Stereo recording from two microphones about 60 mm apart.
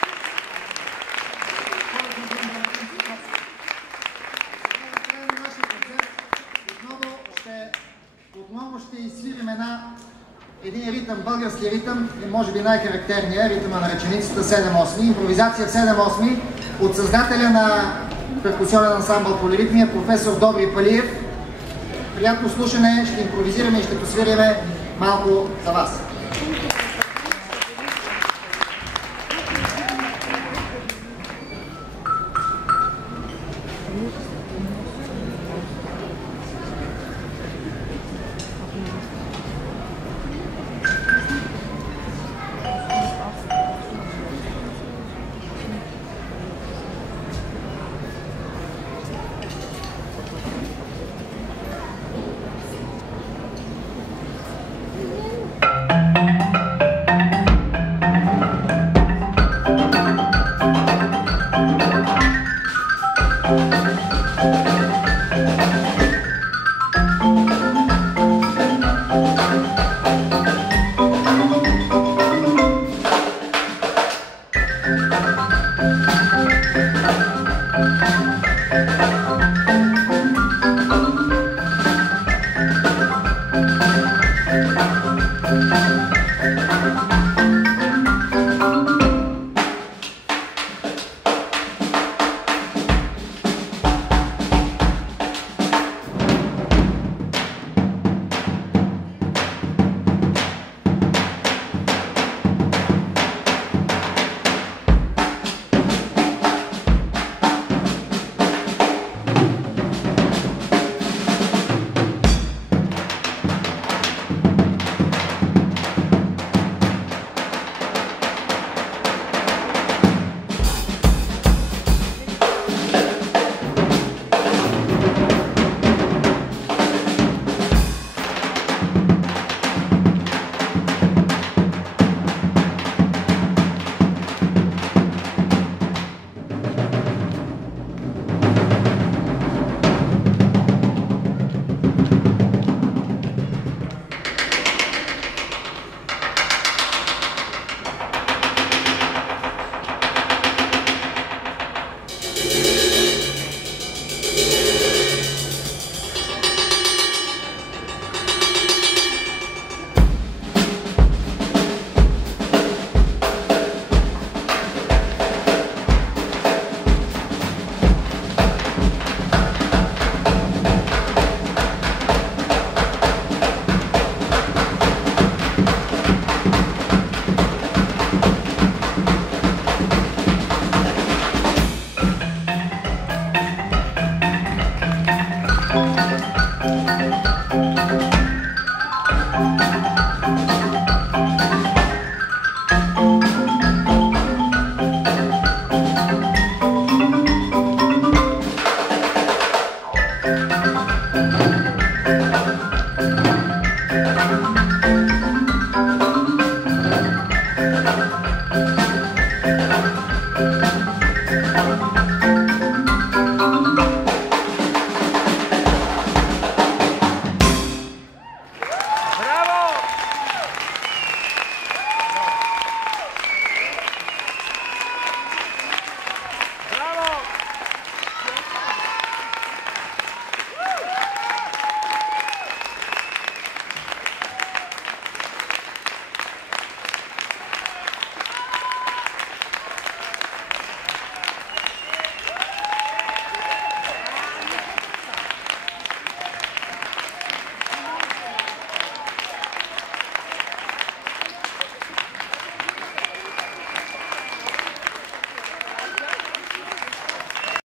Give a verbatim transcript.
Отново ще изсвирим една, един ритъм, български ритъм, може би най-характерният ритъма на ръченицата седем осми. Импровизация в седем осми от създателя на перкусионен ансамбъл Полиритмия, професор Добри Палиев. Приятно слушане, ще импровизираме и ще посвириме малко за вас.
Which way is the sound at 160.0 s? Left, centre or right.
Centre.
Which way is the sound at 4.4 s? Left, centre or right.
Right.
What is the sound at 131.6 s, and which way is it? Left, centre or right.
Music, centre.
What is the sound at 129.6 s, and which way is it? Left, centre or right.
Drum, centre.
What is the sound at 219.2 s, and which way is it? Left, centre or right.
Applause, centre.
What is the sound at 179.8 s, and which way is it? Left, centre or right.
Drum, centre.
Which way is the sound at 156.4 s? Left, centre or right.
Centre.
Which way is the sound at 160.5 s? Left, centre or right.
Centre.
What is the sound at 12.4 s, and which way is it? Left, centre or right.
A man's voice, centre.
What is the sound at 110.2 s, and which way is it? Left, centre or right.
Drum, centre.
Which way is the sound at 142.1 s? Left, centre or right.
Centre.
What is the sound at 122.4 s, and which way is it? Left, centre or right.
Drum, centre.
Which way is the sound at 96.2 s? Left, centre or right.
Centre.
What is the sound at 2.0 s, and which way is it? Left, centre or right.
Applause, right.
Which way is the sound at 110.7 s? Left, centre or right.
Centre.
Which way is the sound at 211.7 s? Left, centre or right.
Right.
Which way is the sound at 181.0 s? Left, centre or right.
Centre.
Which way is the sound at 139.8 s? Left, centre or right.
Centre.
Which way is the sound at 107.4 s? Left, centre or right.
Centre.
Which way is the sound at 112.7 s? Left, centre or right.
Centre.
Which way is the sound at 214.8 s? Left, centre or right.
Centre.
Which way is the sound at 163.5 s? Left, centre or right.
Centre.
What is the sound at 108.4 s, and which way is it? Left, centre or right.
Drum, right.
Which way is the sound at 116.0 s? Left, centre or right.
Centre.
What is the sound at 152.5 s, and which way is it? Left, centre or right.
Music, centre.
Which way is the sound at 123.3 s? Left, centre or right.
Centre.